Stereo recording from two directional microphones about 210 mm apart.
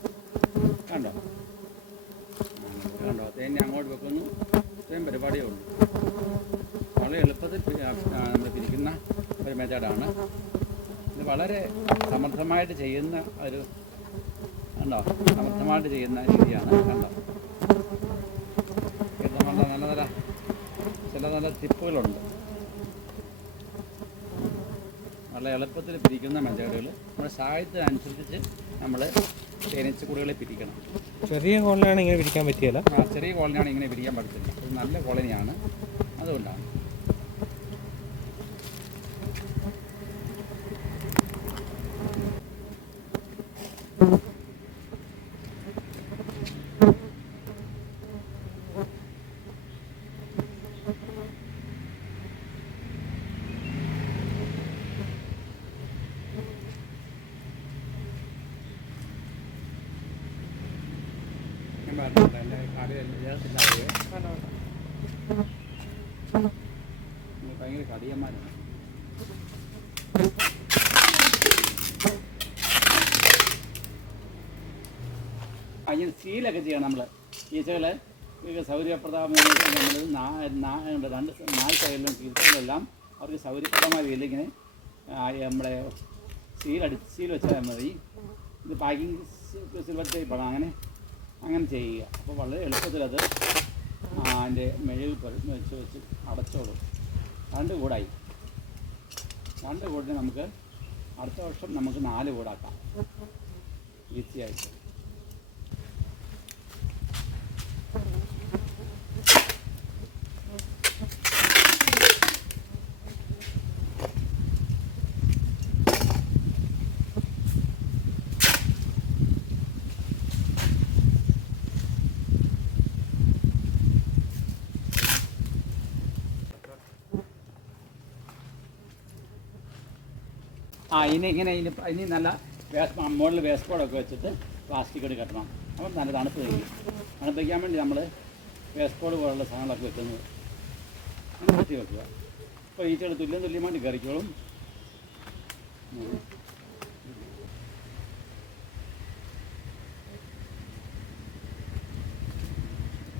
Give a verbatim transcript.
കണ്ടോ കണ്ടോ തേനി അങ്ങോട്ട് വെക്കുന്നു. ഇത്രയും പരിപാടിയേ ഉള്ളൂ. വളരെ എളുപ്പത്തിൽ നമ്മൾ പിരിക്കുന്ന ഒരു മെത്തേഡാണ് ഇത്. വളരെ സമർത്ഥമായിട്ട് ചെയ്യുന്ന ഒരു കണ്ടോ സമർത്ഥമായിട്ട് ചെയ്യുന്ന രീതിയാണ്. കണ്ടോ ഇത് നല്ല നല്ല നല്ല ചില നല്ല ടിപ്പുകളുണ്ട്. വളരെ എളുപ്പത്തിൽ പിരിക്കുന്ന മെത്തേഡുകൾ നമ്മുടെ സാഹിത്യത്തിനനുസരിച്ച് നമ്മൾ തേനീച്ചക്കൂടുകളെ പിരിക്കണം. ചെറിയ കോളനിയാണ് ഇങ്ങനെ പിരിക്കാൻ പറ്റിയല്ല. ആ ചെറിയ കോളനിയാണ് ഇങ്ങനെ പിരിക്കാൻ പറ്റത്തില്ല. ഇത് നല്ല കോളനിയാണ്, അതുകൊണ്ടാണ്. ഭയങ്കര കടിയന്മാരാണ്. അതിന് സീലൊക്കെ ചെയ്യണം നമ്മൾ. ഈച്ചകൾ സൗകര്യപ്രദമായ നമ്മൾ രണ്ട് നാല് സൈഡിലും കീഴ്ത്തലെല്ലാം അവർക്ക് സൗകര്യപ്രദമായ രീതിയിൽ ഇങ്ങനെ നമ്മളെ സീലടിച്ച് സീൽ വെച്ചാൽ മതി. ഇത് പാക്കിങ് സിൽവർ ടൈപ്പാണ്. അങ്ങനെ അങ്ങനെ ചെയ്യുക. അപ്പോൾ വളരെ എളുപ്പത്തിലത് അതിൻ്റെ മെഴുകിൽ വെച്ച് വെച്ച് അടച്ചോടും. രണ്ട് കൂടായി. രണ്ട് കൂടിന് നമുക്ക് അടുത്ത വർഷം നമുക്ക് നാല് കൂടാക്കാം ഈസിയായിട്ട്. ആ ഇനി ഇങ്ങനെ ഇനി ഇനി നല്ല വേസ്റ്റ് മുകളിൽ വേസ്റ്റ് ബോർഡൊക്കെ വെച്ചിട്ട് പ്ലാസ്റ്റിക് എടുത്ത് കെട്ടണം. അപ്പം നല്ല തണുപ്പ് കഴിക്കും. തണുപ്പിക്കാൻ വേണ്ടി നമ്മൾ വേസ്റ്റ് ബോർഡ് പോലുള്ള സാധനങ്ങളൊക്കെ വെക്കുന്നത് അങ്ങനെ വെച്ച് വെക്കുക. അപ്പോൾ ഈച്ചകൾ തുല്യം തുല്യമായിട്ട് കയറിക്കോളും.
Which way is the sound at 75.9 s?
40° right (ahead or behind).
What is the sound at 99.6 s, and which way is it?
Speech, 35° right (ahead or behind).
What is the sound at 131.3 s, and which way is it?
Speech, 45° right (ahead or behind).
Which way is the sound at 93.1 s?
Centre (ahead or behind).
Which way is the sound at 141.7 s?
35° right (ahead or behind).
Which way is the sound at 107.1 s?
5° right (ahead or behind).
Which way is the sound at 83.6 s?
5° right (ahead or behind).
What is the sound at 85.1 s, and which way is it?
Speech, 35° right (ahead or behind).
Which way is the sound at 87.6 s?
35° right (ahead or behind).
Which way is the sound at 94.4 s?
35° right (ahead or behind).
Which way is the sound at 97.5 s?
35° right (ahead or behind).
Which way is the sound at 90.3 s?
35° right (ahead or behind).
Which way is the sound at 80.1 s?
35° right (ahead or behind).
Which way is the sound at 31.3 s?
30° left (ahead or behind).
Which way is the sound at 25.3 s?
45° right (ahead or behind).